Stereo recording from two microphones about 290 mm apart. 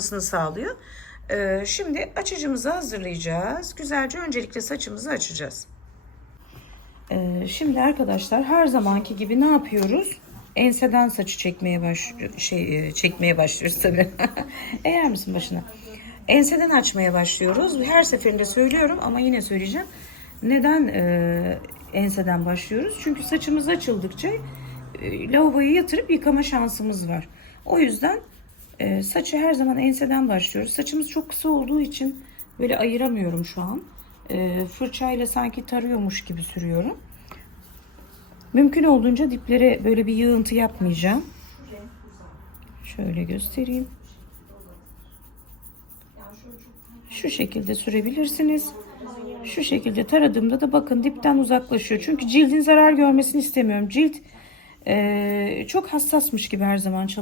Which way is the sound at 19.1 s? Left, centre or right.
Left.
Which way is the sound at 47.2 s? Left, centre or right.
Left.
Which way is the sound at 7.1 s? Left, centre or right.
Left.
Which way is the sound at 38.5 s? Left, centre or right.
Left.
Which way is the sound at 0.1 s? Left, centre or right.
Centre.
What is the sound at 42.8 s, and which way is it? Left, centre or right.
Speech, left.